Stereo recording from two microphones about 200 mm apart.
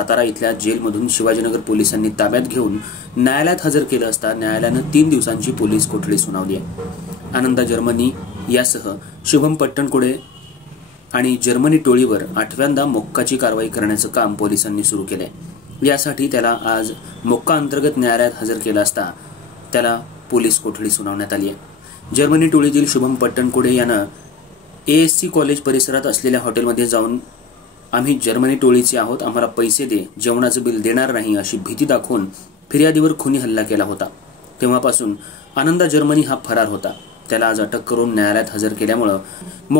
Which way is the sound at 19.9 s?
45° left (ahead or behind).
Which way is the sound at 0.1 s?
45° left (ahead or behind).